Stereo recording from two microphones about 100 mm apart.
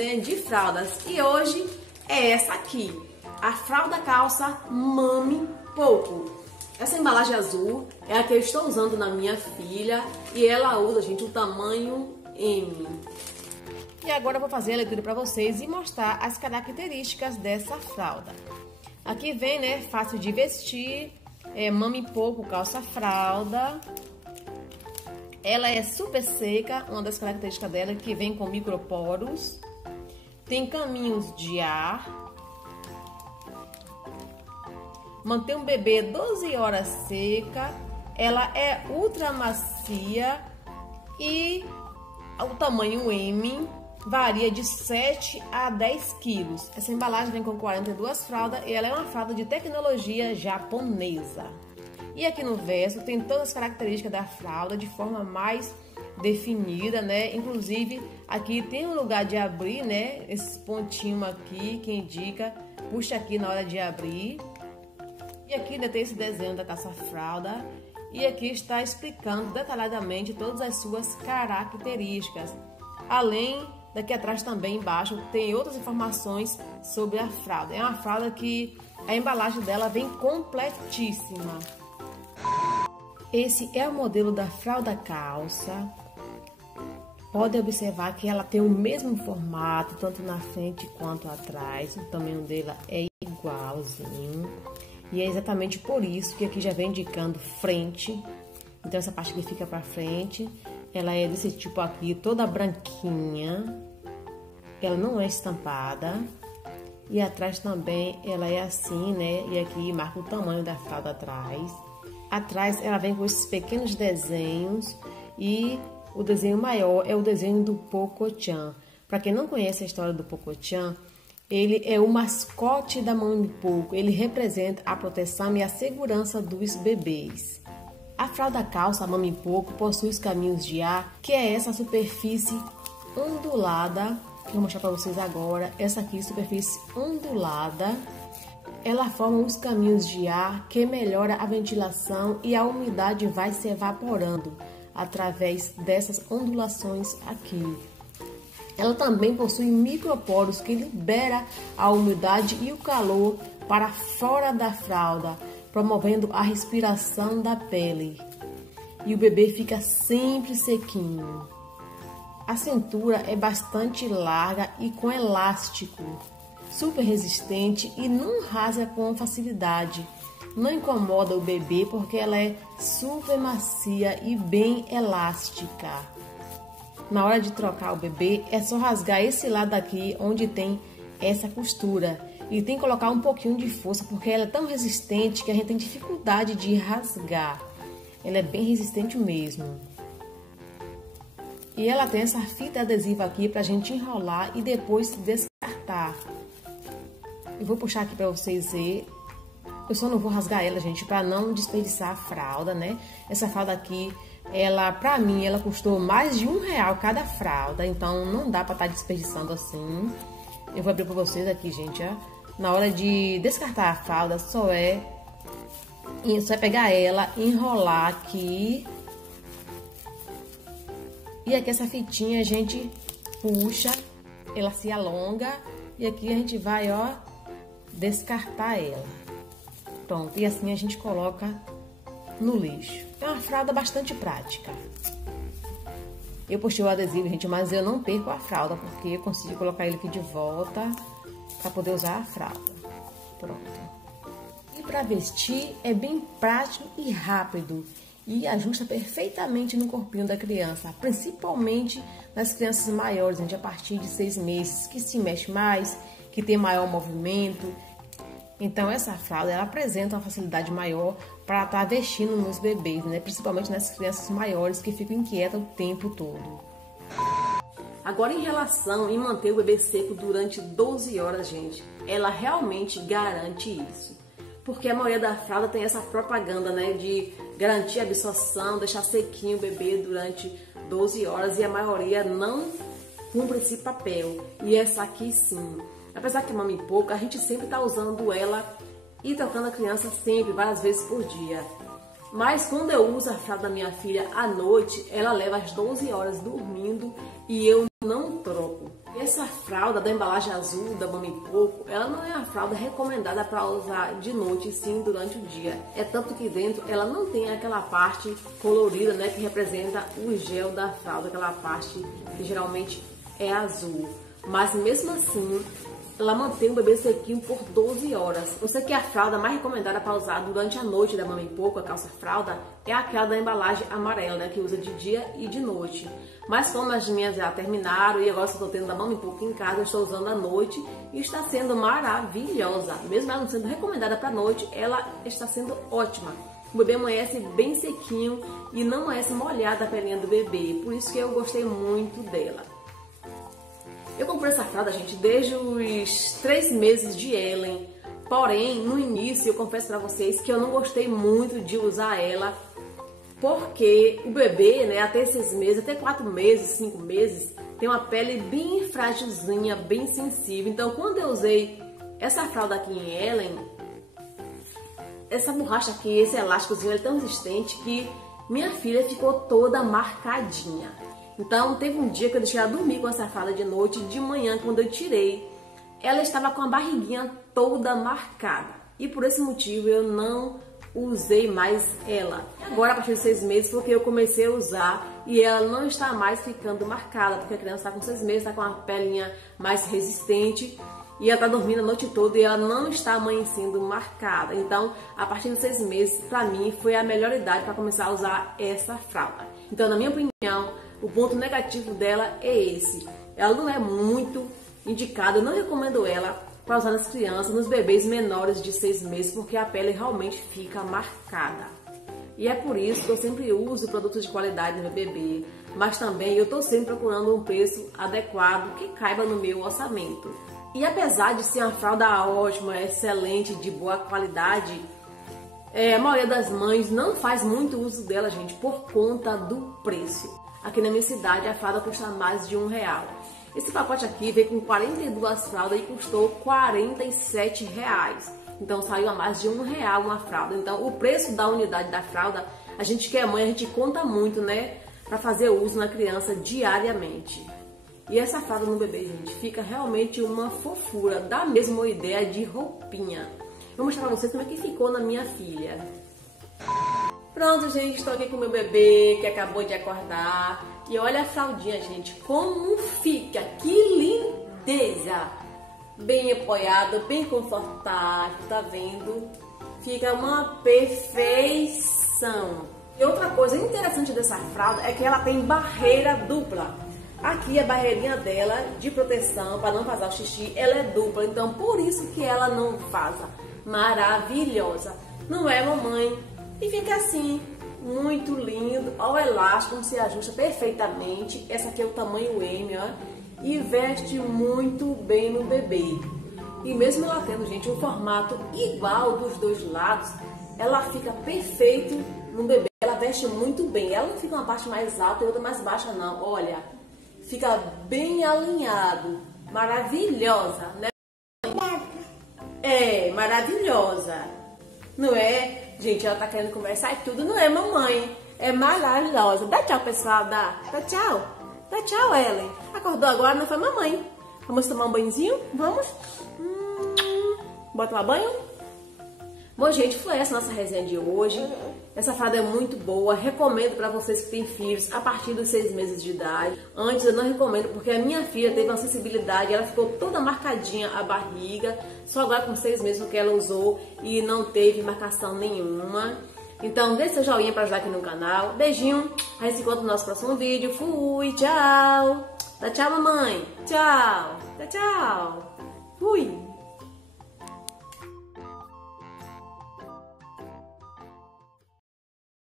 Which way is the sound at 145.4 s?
15° right (ahead or behind).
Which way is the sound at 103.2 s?
25° left (ahead or behind).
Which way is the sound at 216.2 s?
15° right (ahead or behind).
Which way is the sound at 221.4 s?
15° right (ahead or behind).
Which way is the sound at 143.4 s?
10° right (ahead or behind).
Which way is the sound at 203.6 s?
5° right (ahead or behind).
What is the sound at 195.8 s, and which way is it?
Music, 10° right (ahead or behind).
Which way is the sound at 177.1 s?
10° right (ahead or behind).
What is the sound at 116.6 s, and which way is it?
A woman's voice, 15° left (ahead or behind).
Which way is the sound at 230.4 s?
5° right (ahead or behind).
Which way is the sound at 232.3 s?
Centre (ahead or behind).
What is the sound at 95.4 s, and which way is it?
A woman's voice, 20° left (ahead or behind).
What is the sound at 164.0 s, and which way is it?
Speech, centre (ahead or behind).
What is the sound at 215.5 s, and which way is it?
Music, centre (ahead or behind).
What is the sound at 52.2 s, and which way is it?
A woman's voice, 5° left (ahead or behind).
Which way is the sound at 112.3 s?
10° left (ahead or behind).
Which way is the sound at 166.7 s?
15° right (ahead or behind).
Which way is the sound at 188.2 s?
15° right (ahead or behind).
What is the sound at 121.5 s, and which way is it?
A woman's voice, 5° right (ahead or behind).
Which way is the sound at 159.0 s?
20° right (ahead or behind).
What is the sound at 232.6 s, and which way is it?
Speech, 15° right (ahead or behind).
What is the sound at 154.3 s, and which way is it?
A woman's voice, 15° right (ahead or behind).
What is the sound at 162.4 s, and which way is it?
A woman's voice, 5° right (ahead or behind).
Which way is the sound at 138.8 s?
20° right (ahead or behind).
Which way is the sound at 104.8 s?
25° left (ahead or behind).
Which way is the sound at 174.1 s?
5° right (ahead or behind).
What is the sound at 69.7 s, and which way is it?
Speech, 10° left (ahead or behind).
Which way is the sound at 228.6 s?
15° right (ahead or behind).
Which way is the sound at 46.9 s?
10° right (ahead or behind).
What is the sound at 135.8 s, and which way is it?
A woman's voice, centre (ahead or behind).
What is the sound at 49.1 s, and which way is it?
Speech, 20° left (ahead or behind).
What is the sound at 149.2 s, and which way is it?
A woman's voice, 20° right (ahead or behind).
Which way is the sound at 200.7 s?
15° right (ahead or behind).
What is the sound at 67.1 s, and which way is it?
Speech, 15° left (ahead or behind).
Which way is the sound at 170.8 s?
10° right (ahead or behind).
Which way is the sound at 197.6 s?
20° right (ahead or behind).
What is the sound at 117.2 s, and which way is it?
A woman's voice, 10° left (ahead or behind).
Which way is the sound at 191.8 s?
20° right (ahead or behind).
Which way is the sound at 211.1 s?
20° right (ahead or behind).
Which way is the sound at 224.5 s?
15° right (ahead or behind).